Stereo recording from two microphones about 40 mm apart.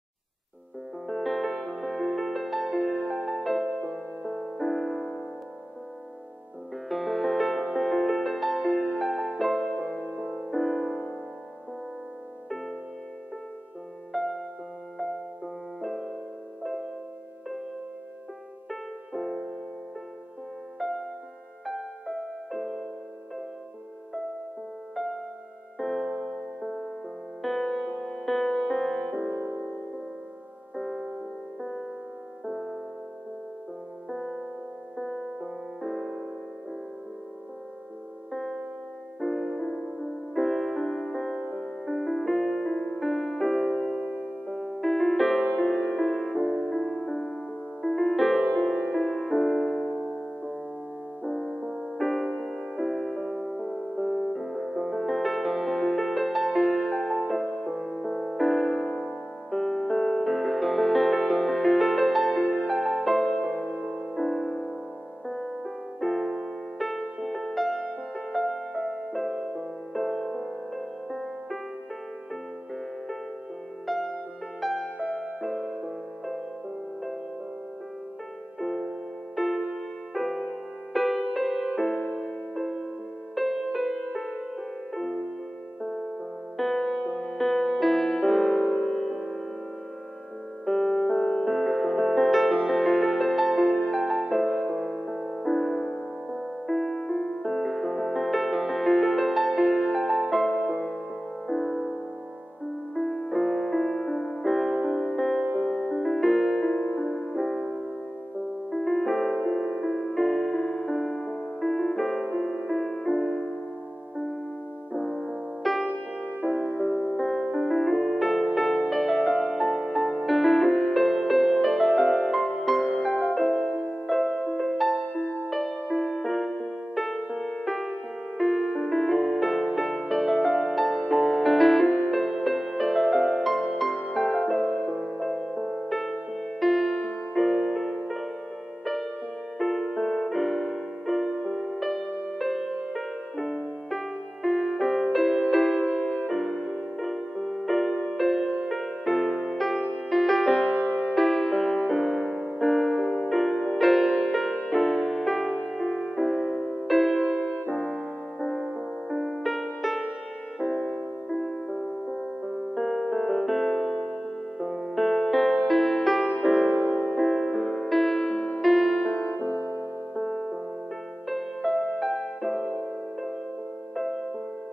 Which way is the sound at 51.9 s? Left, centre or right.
Centre.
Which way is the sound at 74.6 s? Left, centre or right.
Centre.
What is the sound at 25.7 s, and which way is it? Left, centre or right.
Keyboard, centre.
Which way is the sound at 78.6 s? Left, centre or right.
Centre.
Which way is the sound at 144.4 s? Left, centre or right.
Centre.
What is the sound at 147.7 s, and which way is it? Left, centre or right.
Music, centre.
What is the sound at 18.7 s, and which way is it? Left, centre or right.
Music, centre.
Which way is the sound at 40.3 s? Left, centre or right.
Centre.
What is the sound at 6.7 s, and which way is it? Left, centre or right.
Music, centre.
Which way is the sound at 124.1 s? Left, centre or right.
Centre.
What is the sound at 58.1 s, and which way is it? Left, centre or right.
Music, centre.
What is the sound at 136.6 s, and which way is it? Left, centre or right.
Music, centre.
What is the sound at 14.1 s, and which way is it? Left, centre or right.
Music, centre.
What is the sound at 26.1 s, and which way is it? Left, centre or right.
Music, centre.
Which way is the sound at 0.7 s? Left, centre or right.
Centre.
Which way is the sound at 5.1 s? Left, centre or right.
Centre.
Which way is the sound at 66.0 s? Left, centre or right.
Centre.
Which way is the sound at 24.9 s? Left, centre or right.
Centre.